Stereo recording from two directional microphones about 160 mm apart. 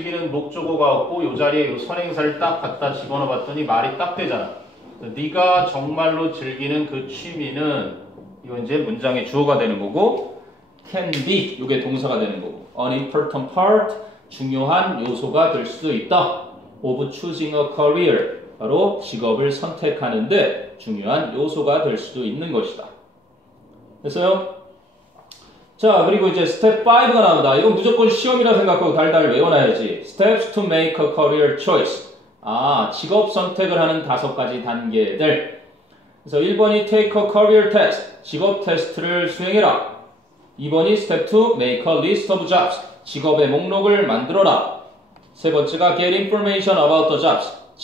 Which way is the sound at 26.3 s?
40° right (ahead or behind).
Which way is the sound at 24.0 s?
40° right (ahead or behind).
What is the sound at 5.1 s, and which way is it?
Speech, 10° left (ahead or behind).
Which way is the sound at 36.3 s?
40° right (ahead or behind).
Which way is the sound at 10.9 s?
20° right (ahead or behind).